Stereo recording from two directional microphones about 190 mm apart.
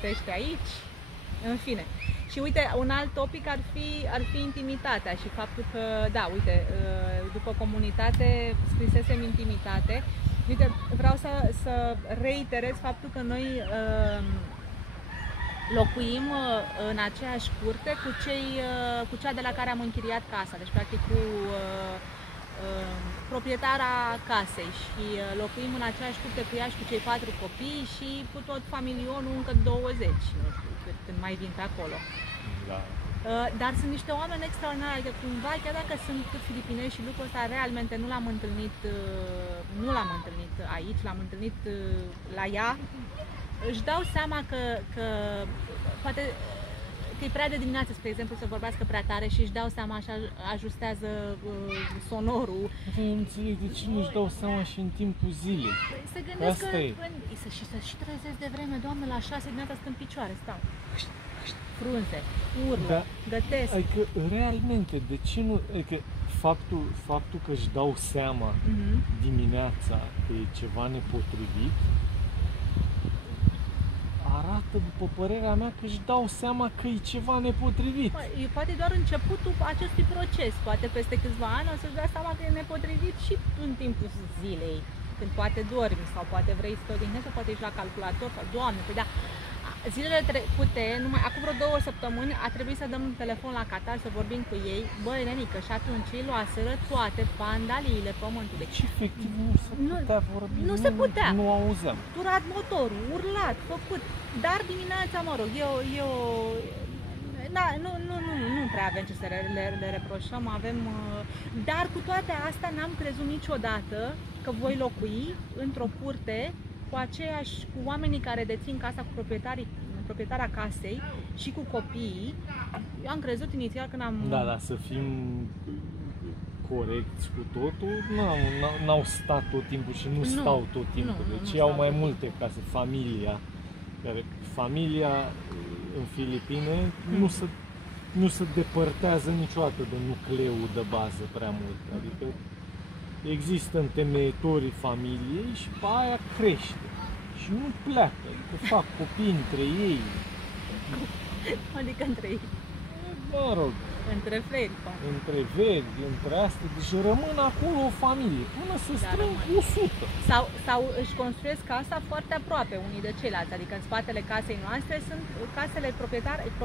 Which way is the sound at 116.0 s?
5° left (ahead or behind).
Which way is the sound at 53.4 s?
35° right (ahead or behind).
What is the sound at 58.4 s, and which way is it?
Speech, centre (ahead or behind).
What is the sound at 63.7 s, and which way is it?
Speech, 30° right (ahead or behind).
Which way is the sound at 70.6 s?
30° right (ahead or behind).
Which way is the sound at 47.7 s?
Centre (ahead or behind).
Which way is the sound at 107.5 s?
5° left (ahead or behind).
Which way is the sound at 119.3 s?
Centre (ahead or behind).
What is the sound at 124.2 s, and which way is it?
Speech, 30° right (ahead or behind).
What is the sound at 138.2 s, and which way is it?
Speech, 30° right (ahead or behind).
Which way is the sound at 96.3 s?
Centre (ahead or behind).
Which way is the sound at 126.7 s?
30° right (ahead or behind).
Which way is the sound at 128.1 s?
35° right (ahead or behind).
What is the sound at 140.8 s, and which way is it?
Speech, 30° right (ahead or behind).